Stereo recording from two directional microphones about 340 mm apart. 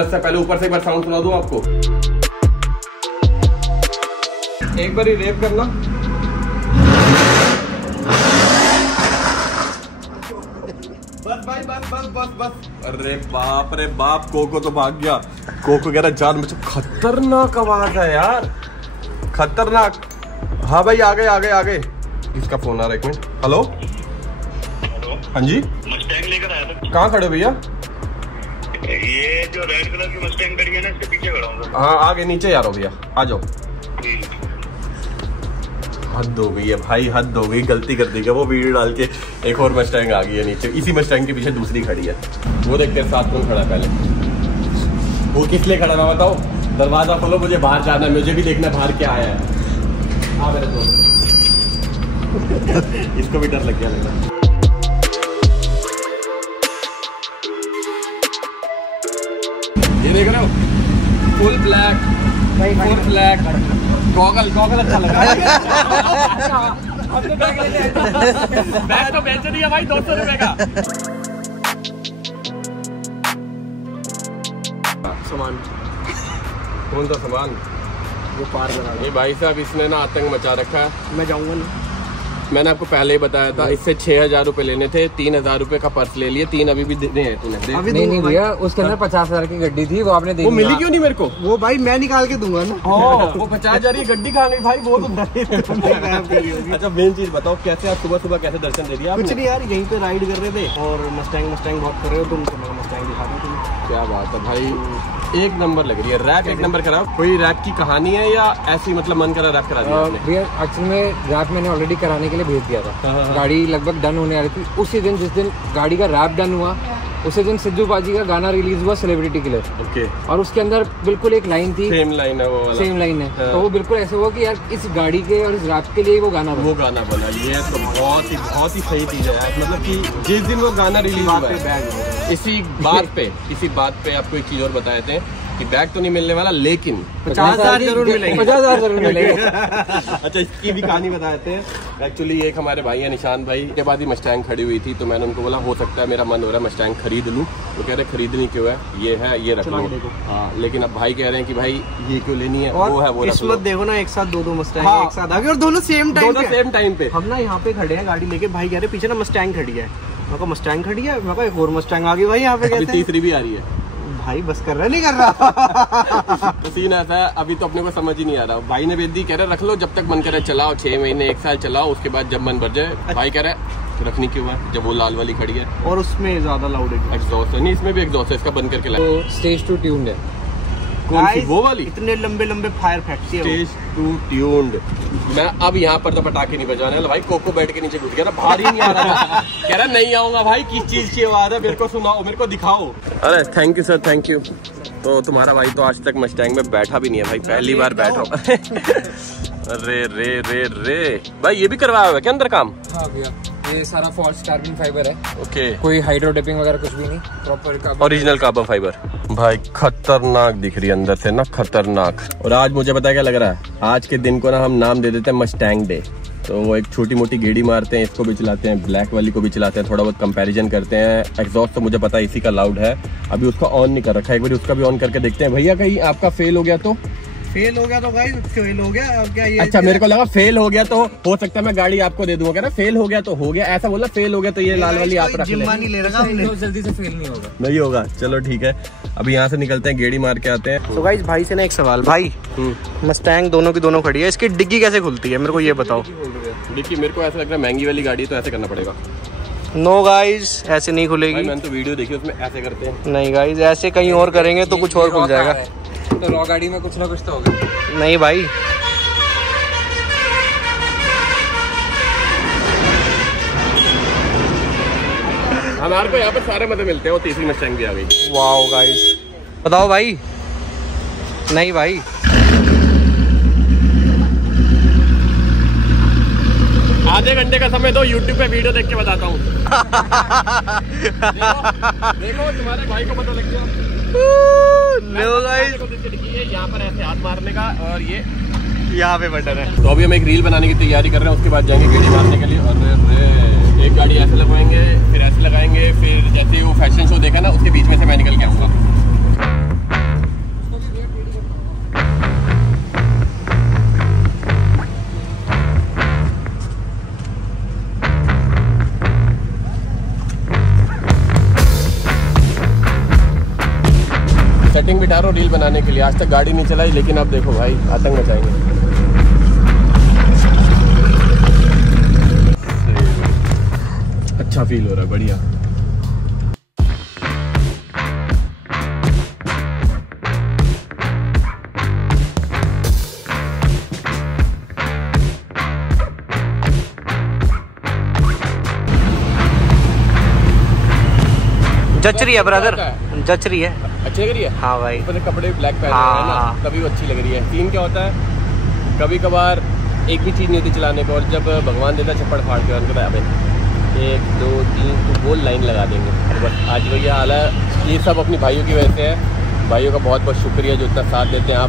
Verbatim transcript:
इससे पहले ऊपर से एक बार साउंड सुना दूं आपको। एक बार ही रेप करना। बस भाई बस बस बस बस। अरे बाप रे बाप, कोको तो भाग गया। कोको कह रहा जान बचा। खतरनाक आवाज है यार, खतरनाक। हाँ भाई आ गए आ गए आ गए। किसका फोन आ रहा है? एक मिनट। Hello hello. हाँ जी, मस्टैंग लेकर आया था। कहाँ खड़े भैया? ये जो रेड कलर की मस्टैंग खड़ी है ना, इसके पीछे खड़ा हूँ। हाँ आगे नीचे आ रहा हूँ भैया, आ जाओ। हद हो गई है भाई, हद हो गई। गलती कर दी क्या वो वीडियो डाल के। एक और मस्टैंग आ गई है नीचे, इसी मस्टैंग के पीछे दूसरी खड़ी है। वो देखते हैं साथ में खड़ा है। पहले वो किस लिए खड़ा है बताओ? दरवाजा खोलो, मुझे बाहर जाना है, मुझे भी देखना बाहर क्या आया है। हाँ मेरे दोस्त इसको भी डर लग गया लग रहा। ये देख रहे हो, full black, full black goggle. Goggle अच्छा लग रहा है। बैग तो बेच दिया भाई दो सौ रुपए का। सामान कौन सा सामान? वो पार करा। ये भाई साहब इसने ना आतंक मचा रखा है। मैं जाऊंगा नहीं। मैंने आपको पहले ही बताया था, इससे छह हजार रूपए लेने थे, तीन हजार रूपए का पर्स ले लिए। तीन अभी भी देने हैं तूने? दे। अभी नहीं नहीं भैया, उसके अंदर पचास हजार की गड्डी थी, वो आपने दे दी। वो मिली क्यों नहीं मेरे को? वो भाई मैं निकाल के दूंगा ना। वो पचास हजार की गड्डी कहाँ गई भाई? वो तो अच्छा मेन चीज बताओ, कैसे आप सुबह सुबह कैसे दर्शन दे दिया? कुछ नहीं यार, यहीं पे राइड कर रहे थे और मस्टैंग मस्टैंग बहुत कर रहे हो तुम, मस्टैंग दिखा दो तुम। क्या बात है भाई, एक नंबर लग रही है। रैप एक नंबर करा। कोई रैप की कहानी है या ऐसी मतलब मन करा रैप करा दिया? भैया एक्चुअली में रैप मैंने ऑलरेडी कराने के लिए भेज दिया था। गाड़ी लगभग डन होने वाली थी। उसी दिन जिस दिन गाड़ी का रैप डन हुआ, उसी दिन सिद्धू बाजी का गाना रिलीज हुआ, सेलिब्रिटी किलर। ओके। और उसके अंदर बिल्कुल एक लाइन थी, सेम लाइन है वो वाला। सेम लाइन है। हाँ। तो वो बिल्कुल ऐसे हुआ कि यार इस गाड़ी के और इस रैप के लिए वो गाना बना। वो गाना बना। ये तो बहुत ही बहुत ही सही चीज है यार। मतलब कि जिस दिन वो गाना रिलीज हुआ है, इसी बात पे इसी बात पे आपको एक चीज और बताए थे कि बैग तो नहीं मिलने वाला, लेकिन पचास हजार जरूर मिलेंगे। पचास हजार जरूर मिलेंगे। अच्छा इसकी भी कहानी बताते हैं। एक्चुअली एक हमारे भाई है निशान भाई, के बाद ही मस्टैंग खड़ी हुई थी, तो मैंने उनको बोला हो सकता है मेरा मन हो रहा है मस्टैंग खरीद लूं। तो कह रहे खरीदनी क्यों है, ये है ये रख लो। हाँ लेकिन अब भाई कह रहे हैं कि भाई ये क्यों लेनी है, वो है वो किस्मत देखो ना, एक साथ दो दो मस्टैंग एक साथ आ गए और दोनों सेम टाइम दोनों सेम टाइम पे। हम ना यहाँ पे खड़े हैं गाड़ी लेके, भाई कह रहे पीछे ना मस्टैंग खड़ी है। मैं मस्टैंग खड़ी है, मैं एक और मस्टैंग आ गई भाई यहाँ पे। तीसरी भी आ रही है भाई, बस कर रहा नहीं कर रहा। तो सीन ऐसा है, अभी तो अपने को समझ ही नहीं आ रहा। भाई ने भेज दी, कह रहे रख लो जब तक मन करे चलाओ, छह महीने एक साल चलाओ, उसके बाद जब मन भर जाए। भाई कह रहे रखनी क्यों है जब वो लाल वाली खड़ी है और उसमें ज्यादा लाउड एग्जॉस्ट है। नहीं इसमें भी एग्जॉस्ट है, इसका बंद करके लाओ। तो स्टेज टू ट्यून्ड है। कौन सी? वो वाली इतने लंबे लंबे फायर फैक्ट्री है। Stage two tuned. मैं अब यहाँ पर तो पटाखे नहीं बजाने वाला भाई। कोको बैठ के नीचे घुस गया था, बाहर ही नहीं आ रहा था। कह रहा नहीं आऊंगा भाई, किस चीज की आवाज है मेरे को सुनाओ, मेरे को दिखाओ। अरे thank you sir, thank you. तो तुम्हारा भाई तो आज तक मस्टैंग में बैठा भी नहीं है भाई, पहली बार बैठा हूँ। अरे रे रे रे भाई, ये भी करवाया हुआ है क्या अंदर काम? हाँ भैया, ये सारा फॉल्स कार्बन फाइबर है। ओके, कोई हाइड्रो टेपिंग वगैरह कुछ भी नहीं, प्रॉपर ओरिजिनल कार्बन फाइबर। भाई खतरनाक दिख रही है अंदर से ना, खतरनाक। और आज मुझे पता है क्या लग रहा है, आज के दिन को ना हम नाम दे देते हैं मस्टैंग डे। तो वो एक छोटी मोटी गेड़ी मारते हैं, इसको भी चलाते हैं, ब्लैक वाली को भी चलाते हैं, थोड़ा बहुत कंपैरिजन करते हैं। एग्जॉस्ट तो मुझे पता है इसी का लाउड है, अभी उसका ऑन नहीं कर रखा है, एक बार उसका भी ऑन करके देखते हैं। भैया कहीं आपका फेल हो गया तो? फेल हो गया तो गाइस फेल हो गया, अब क्या ये? अच्छा, मेरे को लगा फेल हो गया तो हो सकता है मैं गाड़ी आपको दे दूंगा, ना फेल हो गया तो हो गया, ऐसा बोला। फेल हो गया तो ये लाल वाली आप रख ले, जल्दी से फेल नहीं होगा। नहीं होगा, चलो ठीक है, अभी यहाँ से निकलते हैं, गेड़ी मार के आते हैं। तो गाइस भाई से ना एक सवाल, भाई मस्टैंग दोनों की दोनों खड़ी है, इसकी डिग्गी कैसे खुलती है, मेरे को ये बताओ। डिग्गी मेरे को ऐसा लग रहा है महंगी वाली गाड़ी है तो ऐसे करना पड़ेगा। नो गाइस, ऐसे नहीं खुलेगी। मैंने तो वीडियो देखी, उसमें ऐसे करते हैं। नहीं गाइस, ऐसे कहीं और करेंगे तो कुछ और खुल जाएगा। तो रॉ गाड़ी में कुछ ना कुछ तो होगा। नहीं भाई, हमारे को यहाँ पर सारे मजे मिलते हैं। वो तीसरी मस्टैंग भी आ गई। वाओ गाइस, बताओ भाई। नहीं भाई, आधे घंटे का समय दो, यूट्यूब पे वीडियो देख के बताता हूँ। देखो, देखो तुम्हारे भाई को पता लग गया। लो गाइस, यहाँ पर ऐसे हाथ मारने का और ये यहाँ पे बटन है। तो अभी हम एक रील बनाने की तैयारी कर रहे हैं, उसके बाद जाएंगे गेड़ी मारने के लिए। और एक गाड़ी ऐसे लगवाएंगे, फिर ऐसे लगाएंगे, फिर जैसे वो फैशन शो देखा ना, उसके बीच में से मैं निकल के आऊँगा। सेटिंग बिठा रहा हूँ रील बनाने के लिए। आज तक गाड़ी नहीं चलाई, लेकिन अब देखो भाई आतंक मचाएंगे। अच्छा फील हो रहा है, बढ़िया। जच रही है ब्रदर, जच रही है, अच्छी लग रही है। हाँ भाई, कपड़े ब्लैक पहने हैं ना, तभी वो अच्छी लग रही है। सीन क्या होता है, कभी कभार एक भी चीज़ नहीं होती चलाने को, और जब भगवान देता चप्पड़ फाड़ के उनको अबे एक दो तीन तो वो लाइन लगा देंगे। बस आज भैया हाल है, ये सब अपनी भाइयों की वजह से है। भाइयों का बहुत बहुत शुक्रिया जो इतना साथ देते हैं। आप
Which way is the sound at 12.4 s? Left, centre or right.
Centre.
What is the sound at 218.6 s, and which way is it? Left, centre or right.
Speech, centre.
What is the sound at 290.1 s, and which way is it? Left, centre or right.
Speech, left.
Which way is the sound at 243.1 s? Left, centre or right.
Centre.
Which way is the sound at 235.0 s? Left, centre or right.
Centre.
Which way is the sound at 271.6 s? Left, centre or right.
Centre.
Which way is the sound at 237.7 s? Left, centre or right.
Centre.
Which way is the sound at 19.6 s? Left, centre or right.
Centre.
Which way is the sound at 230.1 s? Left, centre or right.
Centre.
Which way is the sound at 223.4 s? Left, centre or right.
Centre.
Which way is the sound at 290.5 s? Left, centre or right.
Centre.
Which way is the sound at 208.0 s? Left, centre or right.
Centre.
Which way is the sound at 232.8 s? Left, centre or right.
Centre.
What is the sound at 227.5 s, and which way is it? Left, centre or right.
Speech, left.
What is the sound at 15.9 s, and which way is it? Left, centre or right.
Speech, centre.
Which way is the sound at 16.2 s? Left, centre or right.
Centre.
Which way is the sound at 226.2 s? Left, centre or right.
Centre.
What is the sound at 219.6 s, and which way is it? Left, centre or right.
Speech, centre.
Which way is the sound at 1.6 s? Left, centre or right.
Centre.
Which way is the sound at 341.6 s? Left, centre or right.
Centre.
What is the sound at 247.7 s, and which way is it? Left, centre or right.
Speech, centre.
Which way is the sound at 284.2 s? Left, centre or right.
Centre.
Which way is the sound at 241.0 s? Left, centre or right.
Centre.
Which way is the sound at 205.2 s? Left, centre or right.
Centre.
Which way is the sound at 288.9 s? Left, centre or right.
Centre.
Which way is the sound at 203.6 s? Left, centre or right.
Centre.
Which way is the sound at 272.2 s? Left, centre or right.
Left.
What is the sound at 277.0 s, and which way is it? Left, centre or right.
Speech, centre.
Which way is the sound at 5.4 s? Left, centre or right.
Centre.